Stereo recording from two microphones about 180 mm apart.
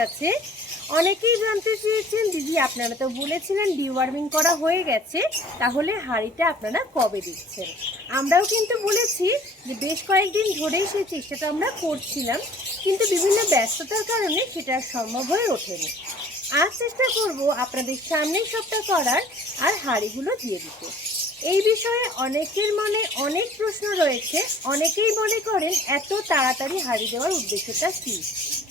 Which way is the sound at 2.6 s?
15° right (ahead or behind).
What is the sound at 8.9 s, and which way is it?
Speech, 15° right (ahead or behind).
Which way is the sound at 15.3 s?
15° right (ahead or behind).